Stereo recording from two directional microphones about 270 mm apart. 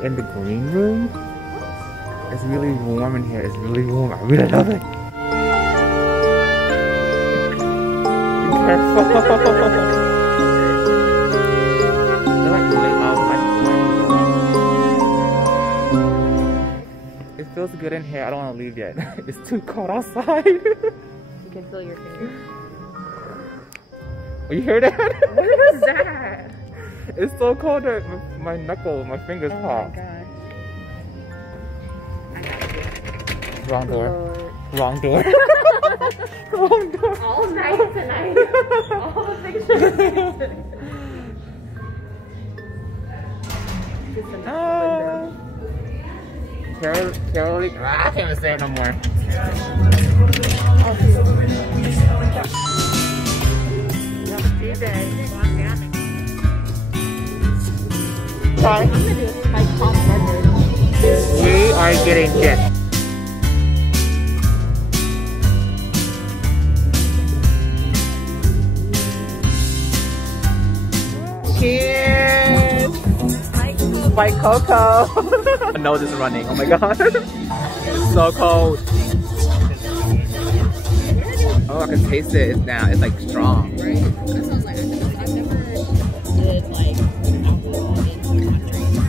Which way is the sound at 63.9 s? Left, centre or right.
Centre.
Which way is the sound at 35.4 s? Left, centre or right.
Centre.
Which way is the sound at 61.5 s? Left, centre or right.
Centre.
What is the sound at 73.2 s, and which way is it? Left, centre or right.
Music, centre.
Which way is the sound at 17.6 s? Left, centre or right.
Centre.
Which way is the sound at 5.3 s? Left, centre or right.
Centre.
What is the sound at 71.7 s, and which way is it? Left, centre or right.
Music, centre.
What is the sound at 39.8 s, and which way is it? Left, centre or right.
Speech, left.